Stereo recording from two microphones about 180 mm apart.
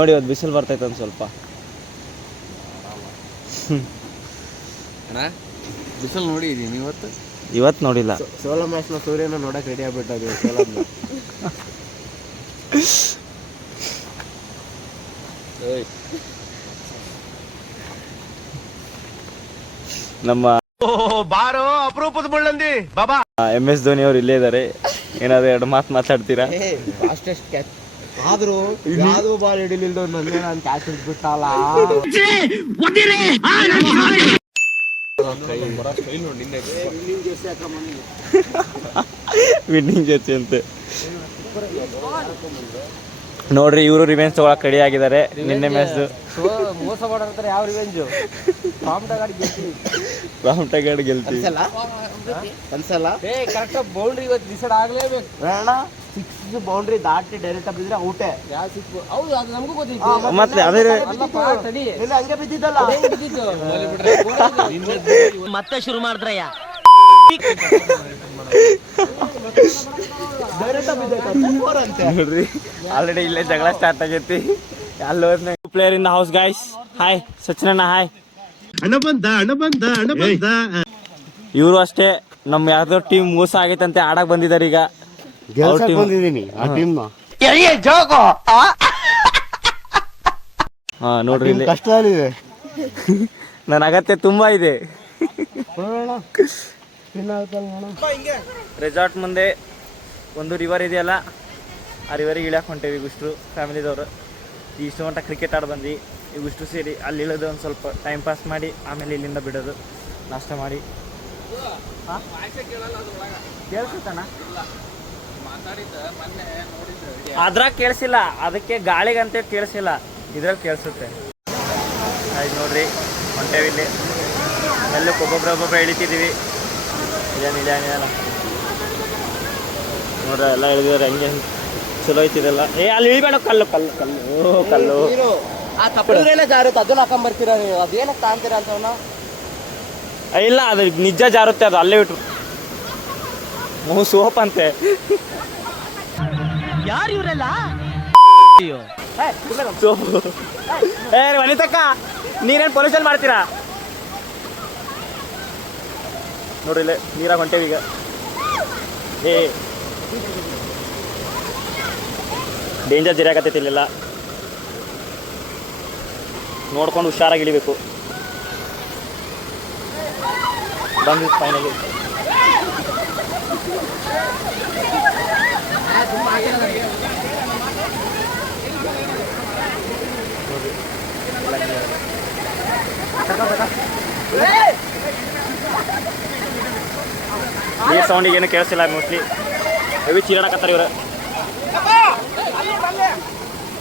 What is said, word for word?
ನೋಡಿ ಇವತ್ತು ಬಿಸಿಲು ಬರ್ತೈತೆ ಒಂದು ಸ್ವಲ್ಪ ಅಣ್ಣ. ಬಿಸಿಲು ನೋಡಿದ್ದೀನಿ ಇವತ್ತು ಇವತ್ತು ನೋಡಿಲ್ಲ. ಸೋಲೋ ಮ್ಯಾಚ್ನ ಸೂರ್ಯನ ನೋಡಕ್ಕೆ ರೆಡಿ ಆಗ್ಬಿಟ್ಟಿದ್ದೀವಿ ಸೋಲೋದ್ನ. ನಮ್ಮ ಬಾರೋ ಅಪರೂಪದ ಮುಳ್ಳಂದಿ ಬಾಬಾ ಎಂ ಎಸ್ ಧೋನಿ ಅವರು ಇಲ್ಲೇ ಇದ್ದಾರೆ. ಏನಾದ್ರು ಎರಡು ಮಾತು ಮಾತಾಡ್ತೀರಾ? ಫಾಸ್ಟೆಸ್ಟ್ ಕ್ಯಾಚ್ ಆದ್ರೂ ಯಾವ್ದು ಬಾಲ್ ಹಿಡಿಲಿಲ್ದ ನನ್ನ ನಾನು ಕ್ಯಾಚ್ ಹಿಡ್ಬಿಟ್ಟಲ್ಲ. ವಿನ್ನಿಂಗ್ ಜರ್ಸಿ ಅಂತೆ ನೋಡ್ರಿ. ಇವರು ರಿವೆಂಜ್ ತಗೊಳಕ್ ರೆಡಿ ಆಗಿದ್ದಾರೆ. ನಿನ್ನೆ ಮ್ಯಾಚ್ ಮೋಸ ಮಾಡಿರ್ತಾರೆ. ಯಾವ ರಿವೆಂಜು? ರಾಮಟಗಾಡ್ ಗೆಲ್ತೀವಿ ಅನ್ಸಲ್ಲ. ಕರೆಕ್ಟ್ ಬೌಂಡ್ರಿ ಇವತ್ತು ಡಿಸೈಡ್ ಆಗ್ಲೇಬೇಕು. ಸಿಕ್ಸ್ ಬೌಂಡ್ರಿ ದಾಟಿ ಡೈರೆಕ್ಟ್ ಬಿದ್ದರೆ ಔಟೇ. ಯಾವ ಸಿಕ್ಸ್? ಹೌದು, ಅದು ನಮಗೂ ಗೊತ್ತಿತ್ತು. ಮತ್ತೆ ಅದೇ ಹಂಗೆ ಬಿದ್ದಿದ್ದಲ್ಲ. ಮತ್ತೆ ಶುರು ಮಾಡಿದ್ರಯ್ಯ. ನೋಡ್ರಿ ಆಲ್ರೆಡಿ ಇಲ್ಲೇ ಜಗಳ ಸ್ಟಾರ್ಟ್ ಆಗೈತಿ. ಅಲ್ಲಿ player in the house guys. Hi ಸಚಿನಣ್ಣ. Hi ಅಣ್ಣ ಬಂದ ಅಣ್ಣ ಬಂದ ಅಣ್ಣ ಬಂದ. ಇವರು ಅಷ್ಟೇ ನಮ್ಮ ಯಾವ್ದೋ ಟೀಮ್ ಮೋಸ ಆಗೈತಂತೆ ಆಡಕ್ ಬಂದಿದ್ದಾರೆ. ಈಗ ಹಾ ನೋಡ್ರಿ ಕಷ್ಟ ಇದೆ. ನನ್ನ ಅಗತ್ಯ ತುಂಬಾ ಇದೆ. ರೆಸಾರ್ಟ್ ಮುಂದೆ ಒಂದು ರಿವರ್ ಇದೆಯಲ್ಲ, ಆ ರಿವರಿಗೆ ಇಳಿಯಕ್ಕೆ ಹೊಂಟೇವಿ ಇವಿಷ್ಟು ಫ್ಯಾಮಿಲಿದವರು. ಇಷ್ಟು ಗಂಟೆ ಕ್ರಿಕೆಟ್ ಆಡಿ ಬಂದು ಇವಿಷ್ಟು ಸೇರಿ ಅಲ್ಲಿ ಇಳಿದು ಒಂದು ಸ್ವಲ್ಪ ಟೈಮ್ ಪಾಸ್ ಮಾಡಿ ಆಮೇಲೆ ಇಲ್ಲಿಂದ ಬಿಡೋದು ನಾಷ್ಟ ಮಾಡಿ. ಕೇಳಿಸುತ್ತಣ್ಣ? ಅದ್ರಾಗ ಕೇಳಿಸಿಲ್ಲ, ಅದಕ್ಕೆ ಗಾಳಿಗಂತ ಕೇಳಿಸಿಲ್ಲ, ಇದ್ರಲ್ಲಿ ಕೇಳಿಸುತ್ತೆ. ಆಯ್ತು ನೋಡ್ರಿ ಹೊಂಟೇವಿ. ಇಲ್ಲಿ ಎಲ್ಲೂ ಒಬ್ಬೊಬ್ರ ಒಬ್ಬೊಬ್ಬರ ಇಳಿತಿದ್ದೀವಿ. ಇದೇನು ಇದೇನಿಲ್ಲ ನೋಡ್ರಿ, ಎಲ್ಲ ಇಳಿದಿದ್ದಾರೆ. ಹಂಗೆ ಚಲೋ ಐತಿದೆಲ್ಲ. ಏ ಅಲ್ಲಿ ಇಳಿಬೇಡ, ಕಲ್ಲು ಕಲ್ಲು ಕಲ್ಲು ಕಲ್ಲು ಆ ತಪ್ಪಲೆಲ್ಲ ಜಾರುತ್ತೆ. ಅದನ್ನ ಹಾಕೊಂಬರ್ತೀರ ನೀವು, ಅದೇನಕ್ಕೆ ತಾಂತೀರ ಅಂತವನ್ನ? ಇಲ್ಲ, ಅದು ನಿಜ ಜಾರುತ್ತೆ. ಅದು ಅಲ್ಲೇ ಬಿಟ್ರು ಮೂ ಸೋಪ್ ಅಂತೆ. ಯಾರು ಇವರೆಲ್ಲ? ಸೋಪು. ಏ ವನಿತಕ್ಕ, ನೀರೇನು ಪೊಲ್ಯೂಷನ್ ಮಾಡ್ತೀರಾ? ನೋಡ್ರಿ ಇಲ್ಲೇ ನೀರಾಗ ಹೊಂಟೇವಿ ಈಗ. ಏ ಡೇಂಜರ್ ಜಿರಾಕತ್ತೈತಿ ಇಲ್ಲೆಲ್ಲ, ನೋಡ್ಕೊಂಡು ಹುಷಾರಾಗಿ ಇಳಿಬೇಕು. ಬಂದು ಫೈನಲಿ ಈ ಸೌಂಡಿಗೆ ಏನು ಕೇಳಿಸಿಲ್ಲ. ಮೋಸ್ಟ್ಲಿ ಹೆವಿ ಚೀರಾಡಕತ್ತಾರೆ ಇವ್ರು.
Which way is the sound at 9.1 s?
Centre (ahead or behind).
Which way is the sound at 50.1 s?
25° right (ahead or behind).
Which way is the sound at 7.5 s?
15° right (ahead or behind).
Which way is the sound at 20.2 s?
5° right (ahead or behind).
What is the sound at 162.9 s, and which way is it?
Speech, 20° left (ahead or behind).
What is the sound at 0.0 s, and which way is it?
Speech, 25° right (ahead or behind).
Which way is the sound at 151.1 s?
25° left (ahead or behind).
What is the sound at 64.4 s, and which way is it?
Speech, 20° right (ahead or behind).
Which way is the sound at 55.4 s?
15° right (ahead or behind).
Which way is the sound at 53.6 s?
15° right (ahead or behind).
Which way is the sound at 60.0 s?
15° right (ahead or behind).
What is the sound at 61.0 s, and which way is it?
Speech, 20° left (ahead or behind).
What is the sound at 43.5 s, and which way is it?
Speech, 20° right (ahead or behind).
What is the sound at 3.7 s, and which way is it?
Speech, 10° right (ahead or behind).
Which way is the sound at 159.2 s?
30° left (ahead or behind).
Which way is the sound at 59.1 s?
25° left (ahead or behind).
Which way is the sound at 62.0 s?
15° right (ahead or behind).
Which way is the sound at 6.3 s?
15° left (ahead or behind).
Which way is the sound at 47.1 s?
15° left (ahead or behind).